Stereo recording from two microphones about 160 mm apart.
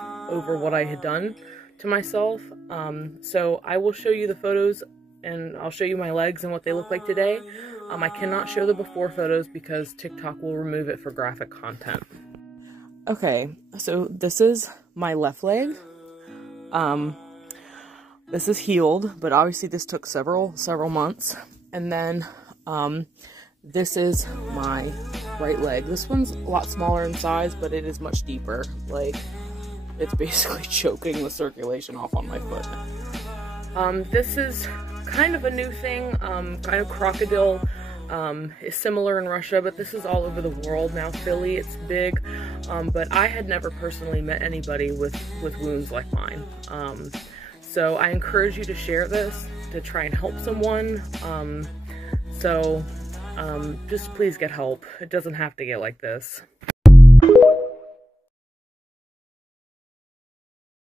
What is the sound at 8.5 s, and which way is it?
Speech, centre (ahead or behind).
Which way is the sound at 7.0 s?
Centre (ahead or behind).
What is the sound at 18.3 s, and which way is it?
Speech, 5° right (ahead or behind).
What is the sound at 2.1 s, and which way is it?
Speech, 40° left (ahead or behind).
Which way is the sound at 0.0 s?
Centre (ahead or behind).